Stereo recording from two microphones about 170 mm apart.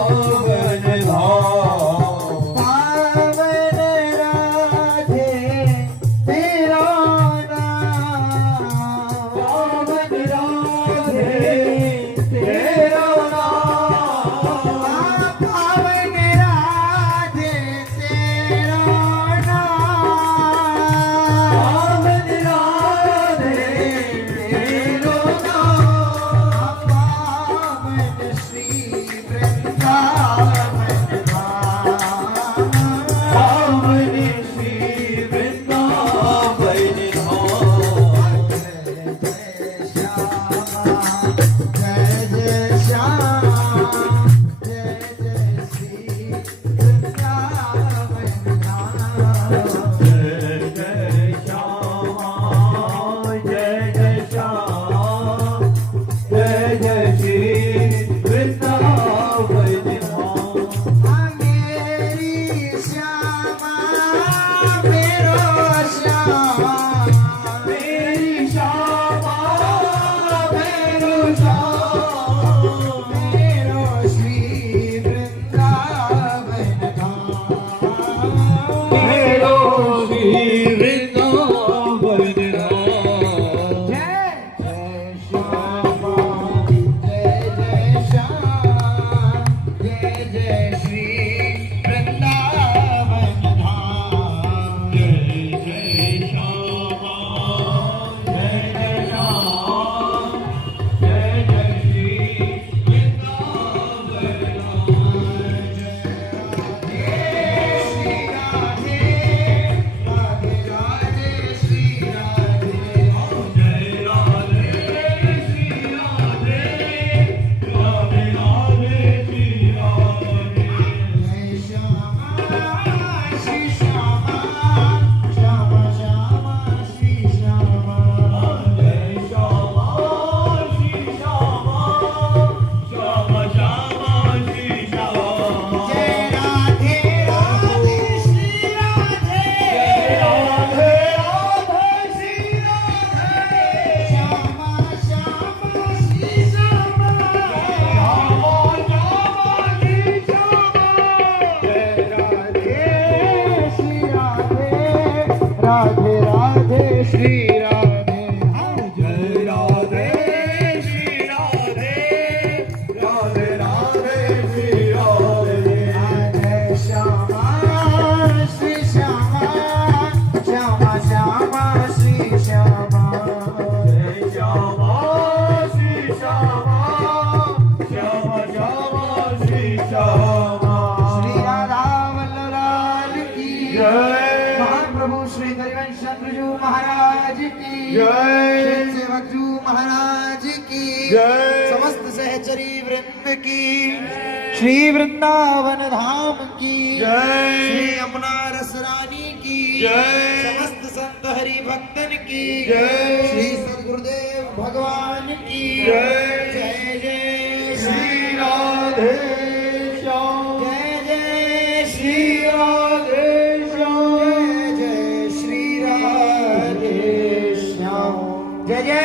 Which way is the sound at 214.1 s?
70° right (ahead or behind).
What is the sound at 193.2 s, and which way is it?
Mantra, 15° left (ahead or behind).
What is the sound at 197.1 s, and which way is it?
Music, 15° right (ahead or behind).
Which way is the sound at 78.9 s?
25° left (ahead or behind).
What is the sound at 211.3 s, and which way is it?
Chant, 40° right (ahead or behind).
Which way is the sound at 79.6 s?
20° right (ahead or behind).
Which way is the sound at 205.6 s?
55° right (ahead or behind).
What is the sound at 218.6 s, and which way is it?
Music, 15° right (ahead or behind).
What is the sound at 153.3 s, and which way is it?
Music, 40° left (ahead or behind).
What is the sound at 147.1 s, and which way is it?
Music, 50° left (ahead or behind).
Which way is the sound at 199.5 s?
40° left (ahead or behind).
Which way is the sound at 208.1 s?
10° right (ahead or behind).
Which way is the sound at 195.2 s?
20° right (ahead or behind).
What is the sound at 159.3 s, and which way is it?
Music, 90° right.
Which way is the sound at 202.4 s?
60° left (ahead or behind).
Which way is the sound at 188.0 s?
60° left (ahead or behind).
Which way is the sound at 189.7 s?
70° left (ahead or behind).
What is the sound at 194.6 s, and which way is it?
Music, 5° right (ahead or behind).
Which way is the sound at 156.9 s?
60° right (ahead or behind).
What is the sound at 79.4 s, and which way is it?
Music, centre (ahead or behind).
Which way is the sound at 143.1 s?
80° left.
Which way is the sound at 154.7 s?
15° left (ahead or behind).